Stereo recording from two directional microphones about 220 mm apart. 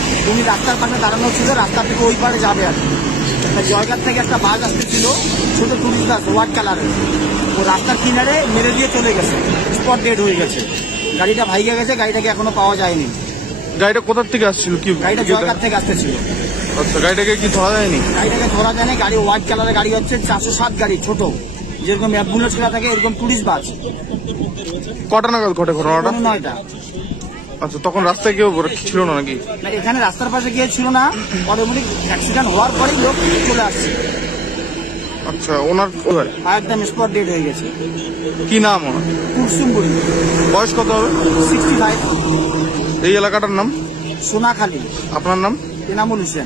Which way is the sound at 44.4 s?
15° left (ahead or behind).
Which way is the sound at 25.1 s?
Centre (ahead or behind).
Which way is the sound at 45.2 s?
Centre (ahead or behind).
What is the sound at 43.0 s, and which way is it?
Speech, centre (ahead or behind).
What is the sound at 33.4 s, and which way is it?
Speech, 45° right (ahead or behind).